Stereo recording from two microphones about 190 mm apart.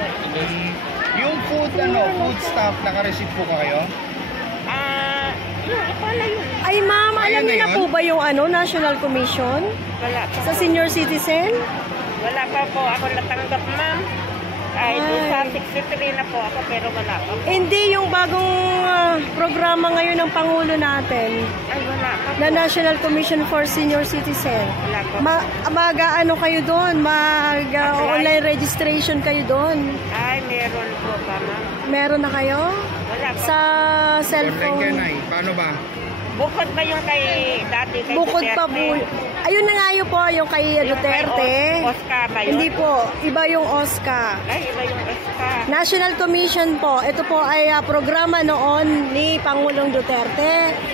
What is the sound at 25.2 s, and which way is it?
A man's voice, 15° right (ahead or behind).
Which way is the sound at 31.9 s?
15° right (ahead or behind).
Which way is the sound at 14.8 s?
10° right (ahead or behind).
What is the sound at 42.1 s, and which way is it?
Speech, 5° right (ahead or behind).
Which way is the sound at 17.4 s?
10° right (ahead or behind).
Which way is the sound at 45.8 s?
25° right (ahead or behind).